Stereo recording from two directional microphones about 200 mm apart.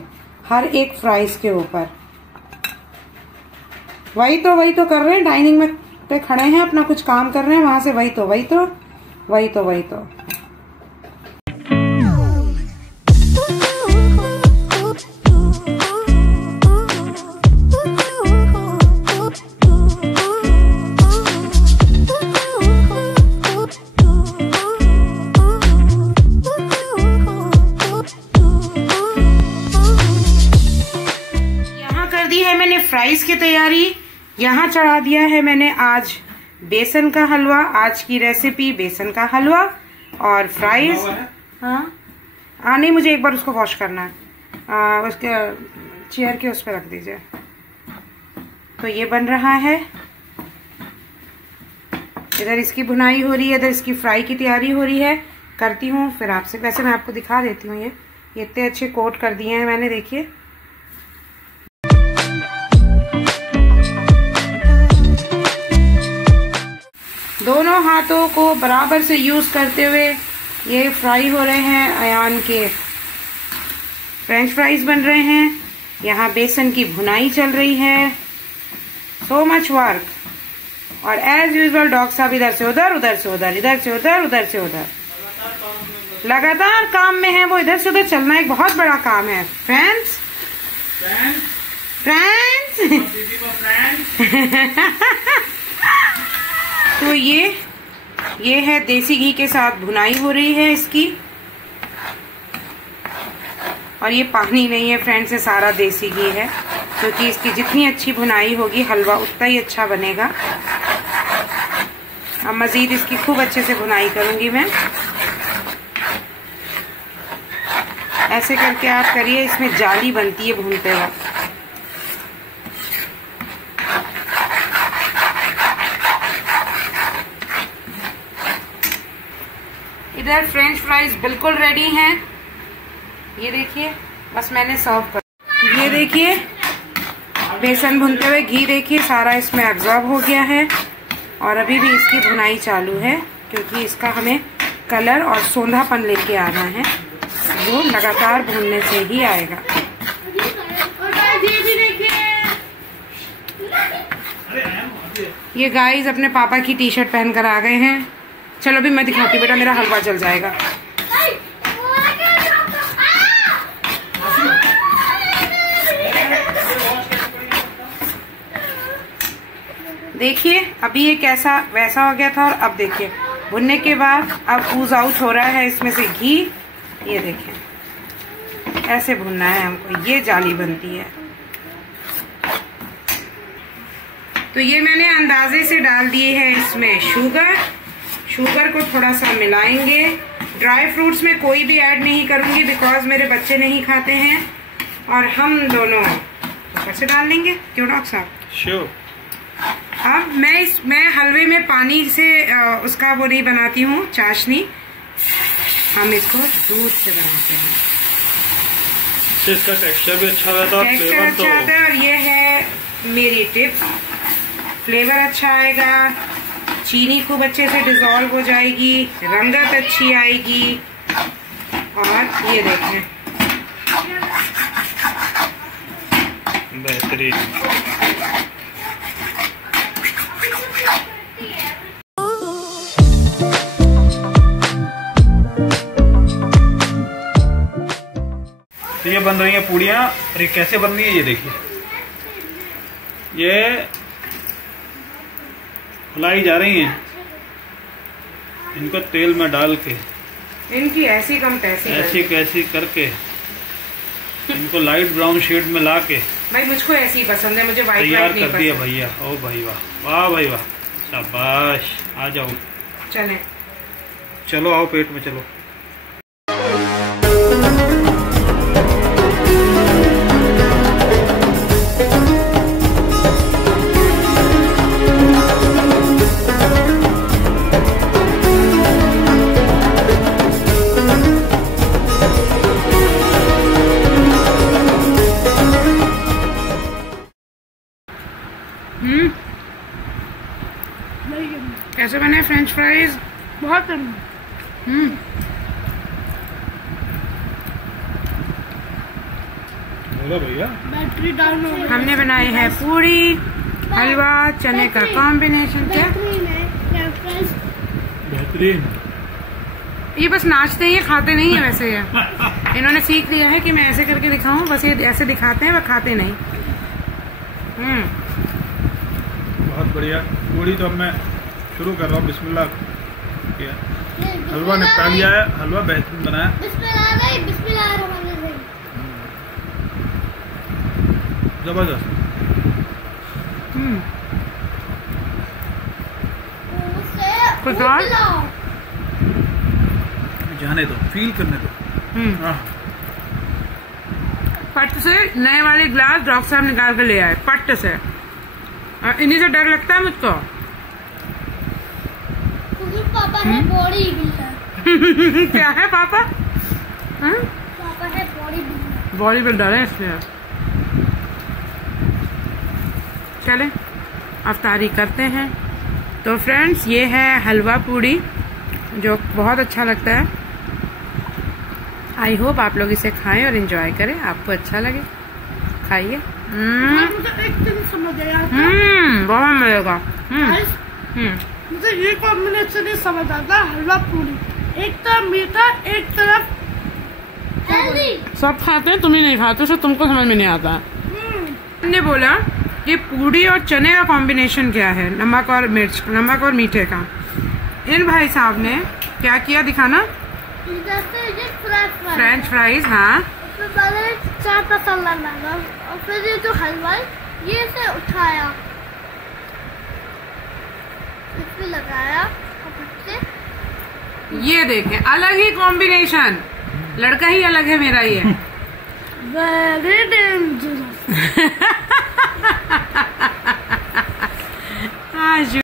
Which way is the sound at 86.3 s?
5° right (ahead or behind).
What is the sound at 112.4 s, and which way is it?
Speech, centre (ahead or behind).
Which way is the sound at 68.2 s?
Centre (ahead or behind).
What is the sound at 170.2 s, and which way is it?
Speech, 5° left (ahead or behind).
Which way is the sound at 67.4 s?
5° right (ahead or behind).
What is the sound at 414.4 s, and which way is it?
A woman's voice, centre (ahead or behind).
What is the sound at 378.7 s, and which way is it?
Cat, 5° left (ahead or behind).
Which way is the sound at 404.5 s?
5° left (ahead or behind).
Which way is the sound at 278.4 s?
Centre (ahead or behind).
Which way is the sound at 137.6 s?
Centre (ahead or behind).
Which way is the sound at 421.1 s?
5° left (ahead or behind).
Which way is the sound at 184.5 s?
65° right (ahead or behind).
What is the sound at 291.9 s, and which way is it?
Speech, 55° left (ahead or behind).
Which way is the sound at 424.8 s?
Centre (ahead or behind).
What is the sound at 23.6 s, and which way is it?
Music, centre (ahead or behind).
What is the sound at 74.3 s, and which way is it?
Speech, centre (ahead or behind).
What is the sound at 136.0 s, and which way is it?
A woman's voice, centre (ahead or behind).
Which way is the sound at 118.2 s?
Centre (ahead or behind).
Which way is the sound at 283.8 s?
Centre (ahead or behind).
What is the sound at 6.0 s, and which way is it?
Speech, 20° right (ahead or behind).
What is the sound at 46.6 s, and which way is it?
Speech, centre (ahead or behind).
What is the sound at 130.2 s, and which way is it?
A woman's voice, centre (ahead or behind).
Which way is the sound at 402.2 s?
Centre (ahead or behind).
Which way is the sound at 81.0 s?
5° right (ahead or behind).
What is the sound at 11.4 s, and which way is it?
Music, centre (ahead or behind).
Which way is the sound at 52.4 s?
5° left (ahead or behind).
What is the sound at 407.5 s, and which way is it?
Speech, 10° right (ahead or behind).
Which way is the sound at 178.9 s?
Centre (ahead or behind).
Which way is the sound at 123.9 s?
Centre (ahead or behind).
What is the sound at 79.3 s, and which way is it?
Speech, 5° right (ahead or behind).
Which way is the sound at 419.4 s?
5° right (ahead or behind).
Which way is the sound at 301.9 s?
10° left (ahead or behind).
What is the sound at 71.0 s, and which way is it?
Speech, 5° right (ahead or behind).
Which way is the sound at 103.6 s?
Centre (ahead or behind).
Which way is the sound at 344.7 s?
15° left (ahead or behind).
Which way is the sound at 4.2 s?
15° right (ahead or behind).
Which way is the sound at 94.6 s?
5° right (ahead or behind).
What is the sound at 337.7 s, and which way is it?
A woman's voice, 15° left (ahead or behind).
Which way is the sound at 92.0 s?
5° right (ahead or behind).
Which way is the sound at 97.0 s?
Centre (ahead or behind).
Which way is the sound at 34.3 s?
5° left (ahead or behind).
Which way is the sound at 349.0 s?
10° left (ahead or behind).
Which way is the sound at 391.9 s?
Centre (ahead or behind).